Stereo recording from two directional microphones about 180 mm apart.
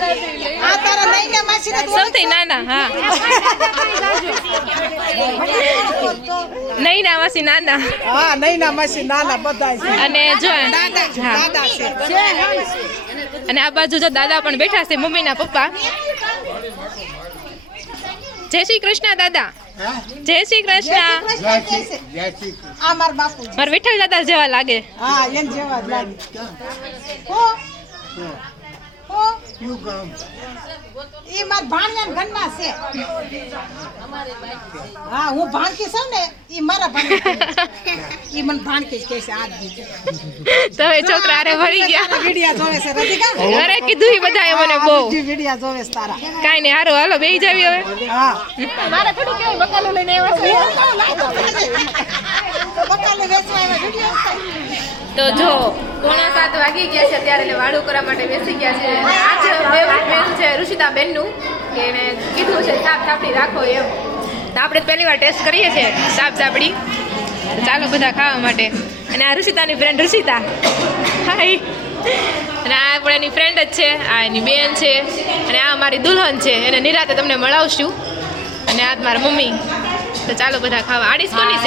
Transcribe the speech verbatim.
સૌથી નાના હા નૈના માસી નાના હા નૈના માસી નાના બધા અને જો દાદા છે અને આ બાજુ જો દાદા પણ બેઠા છે મમ્મીના પપ્પા. જય શ્રી કૃષ્ણ દાદા. જય શ્રી કૃષ્ણ. આ માર બાપુ માર વિઠ્ઠલ દાદા જેવા લાગે. હા એમ જેવા લાગે. હો હો યુ ગામ ઈ માર ભાણિયાન ગન્ના છે. હા હું ભાણકી છું ને ઈ મારા ભાણિયા ઈ મને ભાણકી કહે છે આજ દી. તો એ છોકરા આરે ભરી ગયા. વિડિયા જોવે છે રતિકા. અરે કીધું ઈ બધા મને બહુ વિડિયા જોવે છે તારા. કાઈ નહીં હારો હાલો બેહી જાવી હવે. હા મારે થોડું કેવું બકાલો લઈને આવ્યા છે. બકાલો વેચવા આવ્યા વિડિયા. તો જો પોણા સાત વાગી ગયા છે ત્યારે એટલે વાળું કરવા માટે બેસી ગયા છે. આજ ફેવરેટ મેનુ છે ઋષિતા બેનનું કે એને કીધું છે સાપ સાપડી રાખો એમ. તો આપણે પહેલી વાર ટેસ્ટ કરીએ છીએ સાપ સાપડી. ચાલો બધા ખાવા માટે. અને આ ઋષિતાની ફ્રેન્ડ ઋષિતા હાય. અને આ પણ એની ફ્રેન્ડ જ છે. આ એની બેન છે અને આ મારી દુલ્હન છે. એને નિરાતે તમને મળાવશું. અને આ મારા મમ્મી. તો ચાલો બધા ખાવા. આડીશ કોની છે?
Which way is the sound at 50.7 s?
30° right (ahead or behind).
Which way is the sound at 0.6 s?
20° left (ahead or behind).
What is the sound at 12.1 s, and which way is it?
Speech, 30° left (ahead or behind).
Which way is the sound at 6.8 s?
Centre (ahead or behind).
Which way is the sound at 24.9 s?
35° left (ahead or behind).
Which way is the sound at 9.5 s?
40° left (ahead or behind).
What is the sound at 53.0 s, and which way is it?
Speech, 30° right (ahead or behind).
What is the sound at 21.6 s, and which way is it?
A woman's voice, 20° left (ahead or behind).